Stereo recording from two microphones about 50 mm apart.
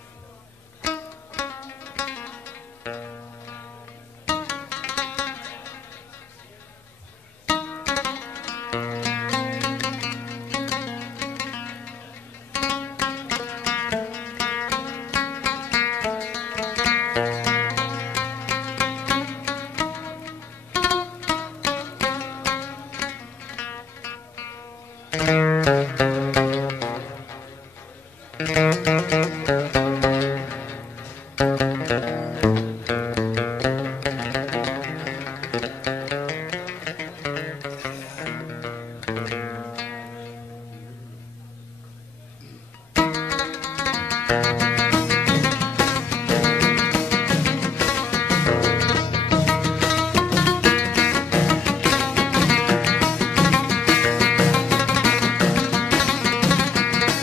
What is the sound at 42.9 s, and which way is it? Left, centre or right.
Music, left.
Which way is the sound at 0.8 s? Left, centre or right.
Left.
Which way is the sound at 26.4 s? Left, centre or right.
Left.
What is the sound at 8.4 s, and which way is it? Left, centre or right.
Zither, left.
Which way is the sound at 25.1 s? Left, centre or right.
Left.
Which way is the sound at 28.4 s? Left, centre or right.
Left.